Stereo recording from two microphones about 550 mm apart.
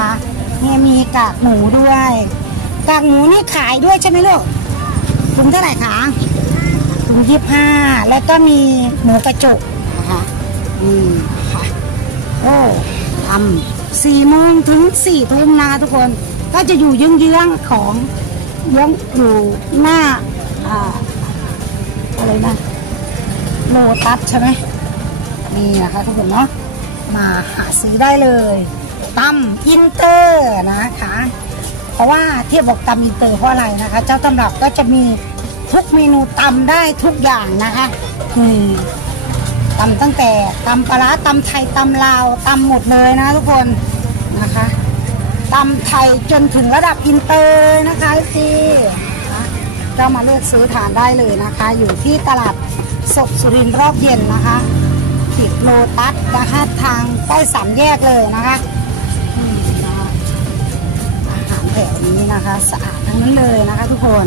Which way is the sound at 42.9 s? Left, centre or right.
Left.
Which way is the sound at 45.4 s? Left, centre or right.
Left.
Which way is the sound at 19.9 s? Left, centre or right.
Left.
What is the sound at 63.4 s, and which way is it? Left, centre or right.
Speech, left.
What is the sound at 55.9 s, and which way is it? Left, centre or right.
Speech, left.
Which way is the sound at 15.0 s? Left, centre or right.
Left.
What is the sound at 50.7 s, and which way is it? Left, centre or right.
Speech, left.